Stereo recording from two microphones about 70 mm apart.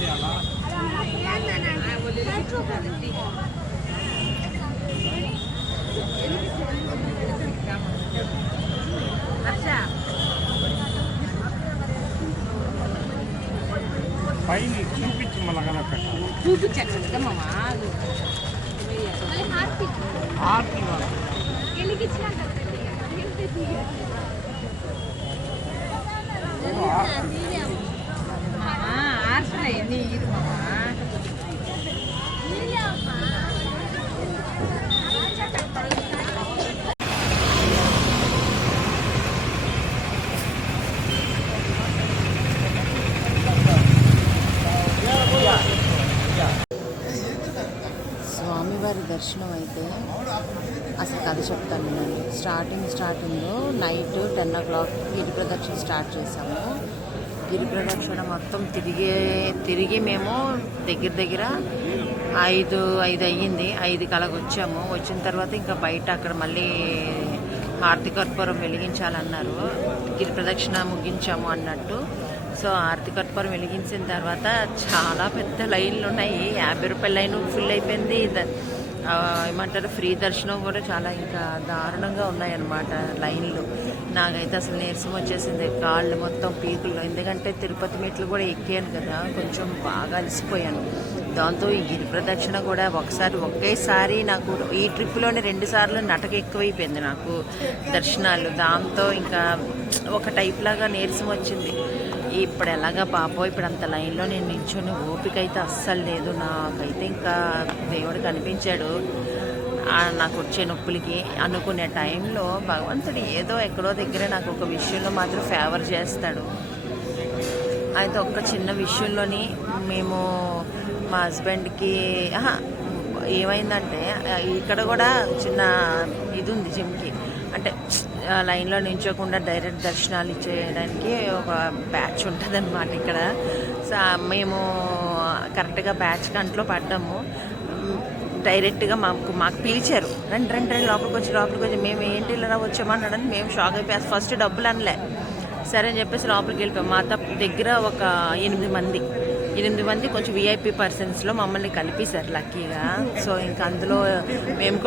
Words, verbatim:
పైన చూపించి మళ్ళా కదా పెట్టాలి. చూపించమ్మా ఆర్తి ఆర్సల ఎన్ని ఇరుమమ్మా స్వామివారి దర్శనం అయితే అసలు కథ చెప్తాను నేను. స్టార్టింగ్ స్టార్టింగ్లో నైట్ టెన్ ఓ క్లాక్ గిరి ప్రదక్షిణ స్టార్ట్ చేసాము. గిరి ప్రదక్షిణ మొత్తం తిరిగే తిరిగి మేము దగ్గర దగ్గర ఐదు ఐదు అయ్యింది. ఐదుకి అలాగ వచ్చాము. వచ్చిన తర్వాత ఇంకా బయట అక్కడ మళ్ళీ హారతి కర్పూరం వెలిగించాలన్నారు. గిరి ప్రదక్షిణ ముగించాము అన్నట్టు. సో హారతి కర్పూరం వెలిగించిన తర్వాత చాలా పెద్ద లైన్లు ఉన్నాయి. యాభై రూపాయల లైన్ ఫుల్ అయిపోయింది. ఏమంటారు ఫ్రీ దర్శనం కూడా చాలా ఇంకా దారుణంగా ఉన్నాయన్నమాట లైన్లు. నాకైతే అసలు నీరసం వచ్చేసింది, కాళ్ళు మొత్తం పీకులు. ఎందుకంటే తిరుపతి మెట్లు కూడా ఎక్కాను కదా, కొంచెం బాగా అలసిపోయాను. దాంతో ఈ గిరి ప్రదక్షిణ కూడా ఒకసారి ఒకేసారి నాకు ఈ ట్రిప్లోనే రెండు సార్లు నటక ఎక్కువైపోయింది నాకు దర్శనాలు. దాంతో ఇంకా ఒక టైప్ లాగా నీరసం వచ్చింది. ఇప్పుడు ఎలాగా పాపో ఇప్పుడు అంత లైన్లో నేను నిల్చొని ఓపిక అయితే అస్సలు లేదు నాకైతే. ఇంకా దేవుడు కనిపించాడు నాకు వచ్చే నొప్పులకి అనుకునే టైంలో. భగవంతుడు ఏదో ఎక్కడో దగ్గర నాకు ఒక విషయంలో మాత్రం ఫేవర్ చేస్తాడు. అయితే ఒక్క చిన్న విషయంలోని మేము మా హస్బెండ్కి ఏమైందంటే ఇక్కడ కూడా చిన్న ఇది ఉంది జిమ్కి, అంటే లైన్లో నించోకుండా డైరెక్ట్ దర్శనాలు ఇచ్చేయడానికి ఒక బ్యాచ్ ఉంటుంది అన్నమాట ఇక్కడ. సో మేము కరెక్ట్గా బ్యాచ్ కంట్లో పడ్డాము. డైరెక్ట్గా మాకు మాకు పిలిచారు, రండి రండి రండి లోపలికి వచ్చి లోపలికి వచ్చి మేము ఏంటి ఇలా వచ్చామన్నాడని మేము షాక్ అయిపోయాం. ఫస్ట్ డబ్బులు అనలే, సరే అని చెప్పేసి లోపలికి వెళ్ళిపోయాం. మా దగ్గర ఒక ఎనిమిది మంది ఎనిమిది మంది కొంచెం విఐపి పర్సన్స్లో మమ్మల్ని కలిపేశారు లక్కీగా. సో ఇంకా అందులో మేము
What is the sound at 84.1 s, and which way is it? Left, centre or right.
Speech, left.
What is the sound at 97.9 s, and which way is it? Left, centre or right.
Speech, left.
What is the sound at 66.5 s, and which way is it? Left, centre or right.
Speech, left.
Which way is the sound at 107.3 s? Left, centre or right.
Left.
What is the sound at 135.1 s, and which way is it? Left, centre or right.
Speech, left.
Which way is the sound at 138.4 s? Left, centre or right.
Left.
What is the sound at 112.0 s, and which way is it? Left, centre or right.
Speech, left.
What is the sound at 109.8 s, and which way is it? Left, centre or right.
Speech, left.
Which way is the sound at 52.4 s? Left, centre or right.
Left.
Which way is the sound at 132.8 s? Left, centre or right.
Left.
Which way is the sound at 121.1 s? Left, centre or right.
Left.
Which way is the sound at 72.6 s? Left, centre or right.
Centre.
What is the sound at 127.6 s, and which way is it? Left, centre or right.
Speech, left.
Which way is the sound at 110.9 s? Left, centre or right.
Left.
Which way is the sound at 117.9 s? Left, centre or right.
Left.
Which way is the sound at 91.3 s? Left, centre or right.
Left.